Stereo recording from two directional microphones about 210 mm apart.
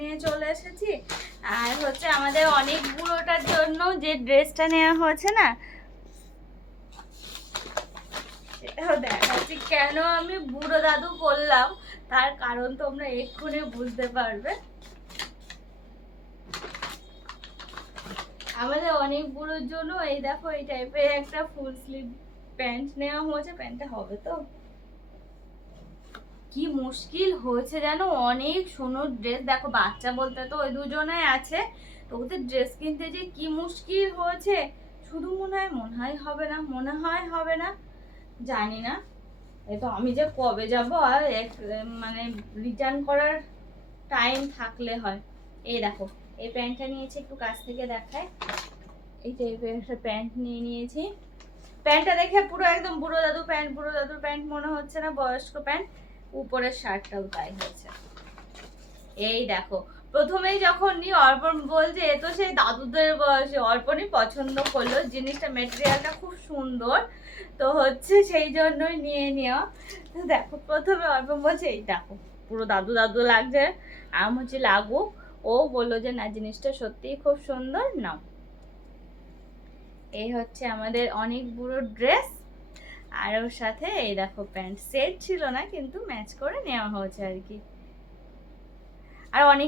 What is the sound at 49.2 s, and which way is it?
A woman's voice, 15° right (ahead or behind).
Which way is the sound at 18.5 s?
10° right (ahead or behind).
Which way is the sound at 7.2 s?
15° left (ahead or behind).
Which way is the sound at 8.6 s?
5° right (ahead or behind).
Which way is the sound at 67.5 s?
10° right (ahead or behind).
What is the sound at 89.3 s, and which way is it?
A woman's voice, 10° right (ahead or behind).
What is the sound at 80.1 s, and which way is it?
A woman's voice, 10° right (ahead or behind).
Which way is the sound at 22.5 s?
10° right (ahead or behind).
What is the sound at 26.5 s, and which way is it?
Music, 10° right (ahead or behind).